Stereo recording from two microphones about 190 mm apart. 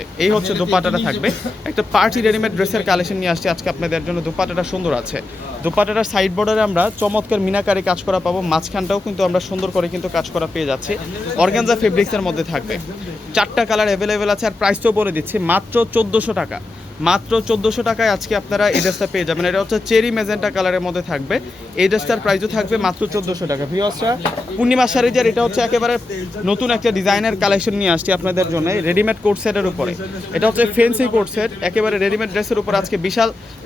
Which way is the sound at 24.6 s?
5° right (ahead or behind).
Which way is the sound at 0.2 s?
Centre (ahead or behind).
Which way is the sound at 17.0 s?
5° right (ahead or behind).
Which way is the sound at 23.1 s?
20° right (ahead or behind).